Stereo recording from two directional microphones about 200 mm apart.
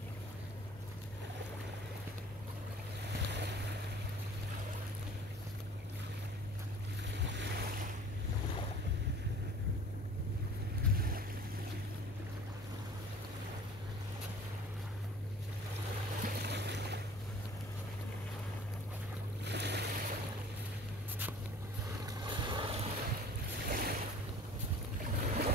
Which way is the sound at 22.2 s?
25° right (ahead or behind).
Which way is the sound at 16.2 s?
55° right (ahead or behind).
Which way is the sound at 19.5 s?
55° right (ahead or behind).